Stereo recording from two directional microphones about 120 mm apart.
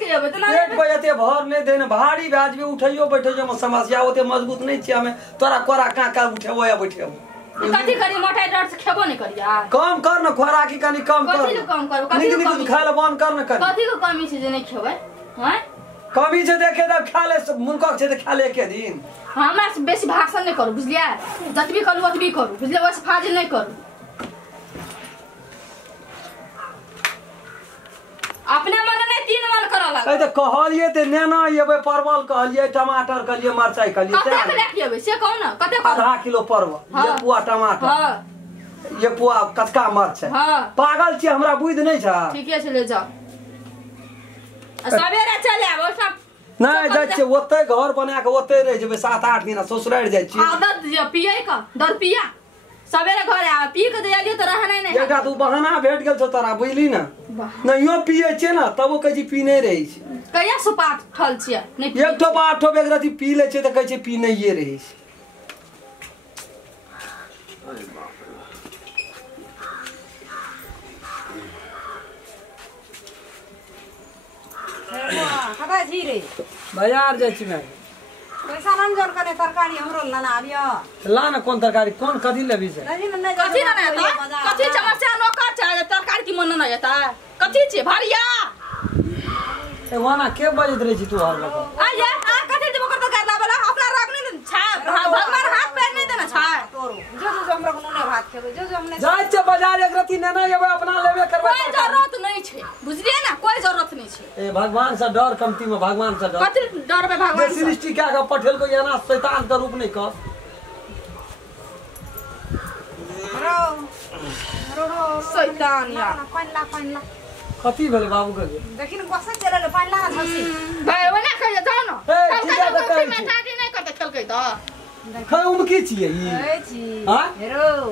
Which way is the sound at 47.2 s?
5° right (ahead or behind).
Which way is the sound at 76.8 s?
10° left (ahead or behind).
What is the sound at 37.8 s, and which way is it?
A woman's voice, 15° left (ahead or behind).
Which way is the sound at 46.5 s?
20° right (ahead or behind).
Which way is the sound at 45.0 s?
15° left (ahead or behind).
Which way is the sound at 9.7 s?
5° right (ahead or behind).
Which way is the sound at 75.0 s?
5° right (ahead or behind).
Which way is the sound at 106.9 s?
5° left (ahead or behind).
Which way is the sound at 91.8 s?
10° left (ahead or behind).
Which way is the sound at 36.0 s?
15° right (ahead or behind).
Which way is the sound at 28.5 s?
15° left (ahead or behind).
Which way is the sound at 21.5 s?
15° left (ahead or behind).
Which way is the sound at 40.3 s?
15° left (ahead or behind).